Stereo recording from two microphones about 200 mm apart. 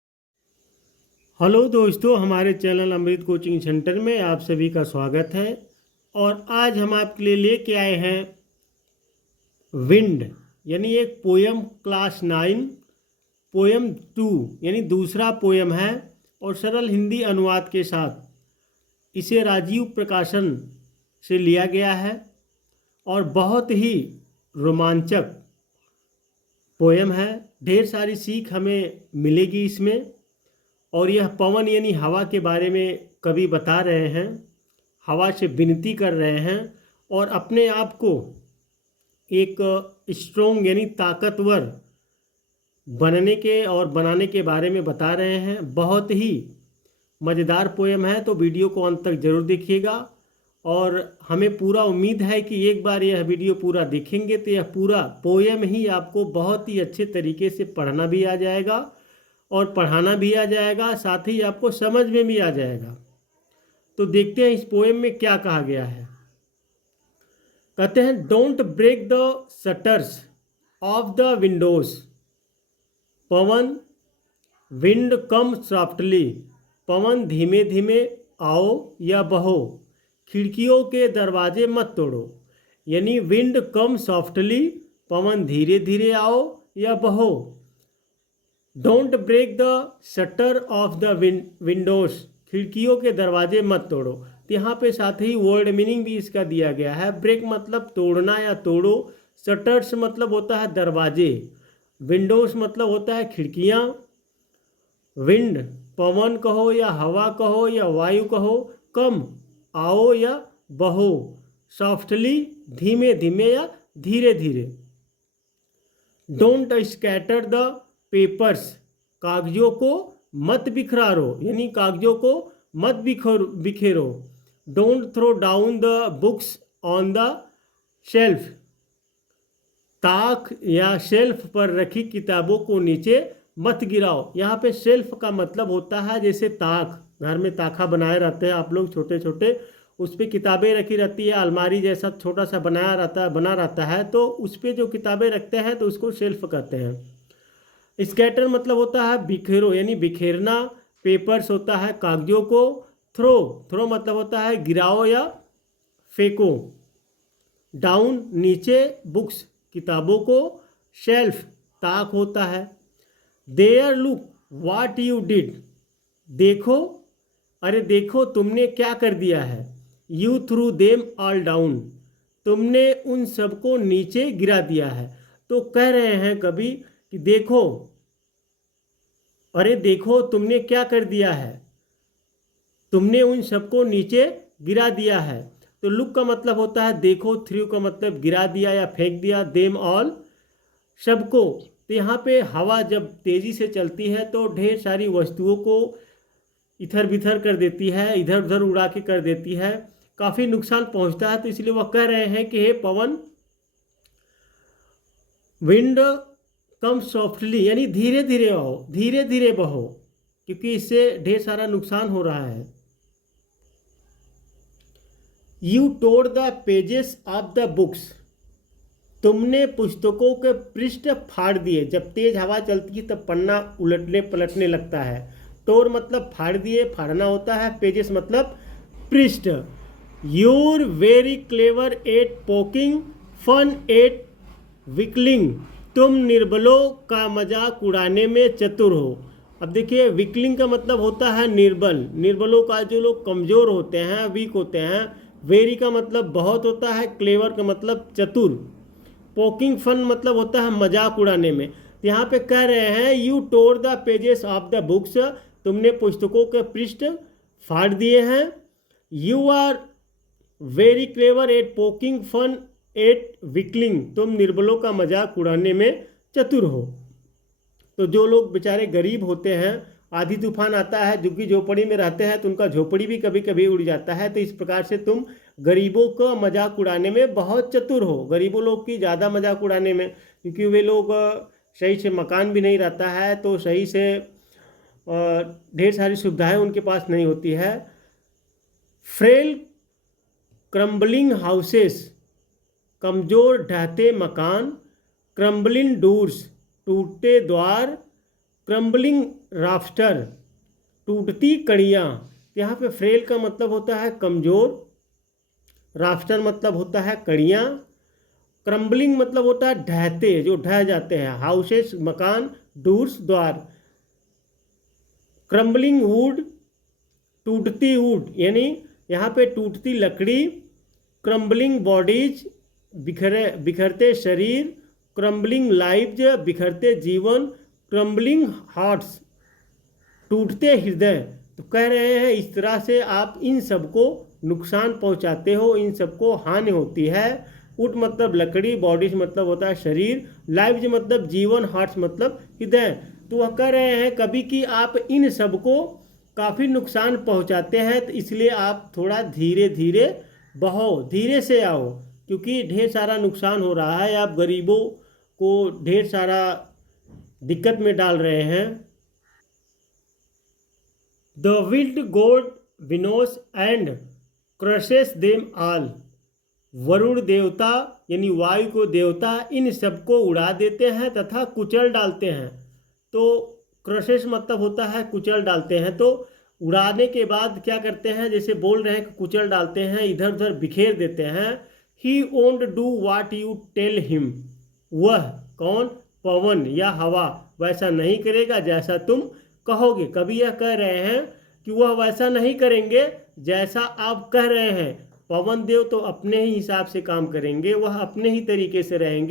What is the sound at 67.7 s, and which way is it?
Speech, 50° left (ahead or behind).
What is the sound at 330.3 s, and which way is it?
Speech, 45° left (ahead or behind).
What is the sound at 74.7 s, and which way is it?
Speech, 50° left (ahead or behind).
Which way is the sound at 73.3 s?
50° left (ahead or behind).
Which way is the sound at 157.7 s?
50° left (ahead or behind).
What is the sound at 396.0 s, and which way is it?
Speech, 45° left (ahead or behind).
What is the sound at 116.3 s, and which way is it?
Speech, 50° left (ahead or behind).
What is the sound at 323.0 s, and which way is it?
Speech, 45° left (ahead or behind).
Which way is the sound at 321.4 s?
45° left (ahead or behind).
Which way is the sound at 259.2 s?
45° left (ahead or behind).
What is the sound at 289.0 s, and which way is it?
Speech, 45° left (ahead or behind).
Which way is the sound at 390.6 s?
45° left (ahead or behind).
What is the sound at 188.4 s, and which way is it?
Speech, 50° left (ahead or behind).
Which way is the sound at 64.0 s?
45° left (ahead or behind).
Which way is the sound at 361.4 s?
40° left (ahead or behind).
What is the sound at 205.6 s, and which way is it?
Speech, 50° left (ahead or behind).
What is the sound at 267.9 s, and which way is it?
Speech, 40° left (ahead or behind).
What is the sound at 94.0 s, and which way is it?
Speech, 50° left (ahead or behind).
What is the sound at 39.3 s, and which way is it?
A man's voice, 45° left (ahead or behind).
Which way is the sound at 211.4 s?
50° left (ahead or behind).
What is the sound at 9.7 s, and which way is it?
A man's voice, 45° left (ahead or behind).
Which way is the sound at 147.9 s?
50° left (ahead or behind).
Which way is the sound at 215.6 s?
45° left (ahead or behind).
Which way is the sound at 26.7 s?
45° left (ahead or behind).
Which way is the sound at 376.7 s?
45° left (ahead or behind).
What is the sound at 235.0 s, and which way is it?
A man's voice, 40° left (ahead or behind).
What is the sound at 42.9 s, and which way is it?
A man's voice, 40° left (ahead or behind).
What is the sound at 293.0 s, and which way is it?
Speech, 45° left (ahead or behind).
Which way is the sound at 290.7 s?
45° left (ahead or behind).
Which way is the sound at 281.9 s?
50° left (ahead or behind).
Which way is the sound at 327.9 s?
45° left (ahead or behind).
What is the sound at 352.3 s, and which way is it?
Speech, 40° left (ahead or behind).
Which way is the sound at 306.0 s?
45° left (ahead or behind).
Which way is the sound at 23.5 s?
40° left (ahead or behind).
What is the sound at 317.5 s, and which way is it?
Speech, 40° left (ahead or behind).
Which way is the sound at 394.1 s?
45° left (ahead or behind).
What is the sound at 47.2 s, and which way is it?
Speech, 40° left (ahead or behind).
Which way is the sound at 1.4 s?
45° left (ahead or behind).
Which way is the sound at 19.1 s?
40° left (ahead or behind).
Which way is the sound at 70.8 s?
50° left (ahead or behind).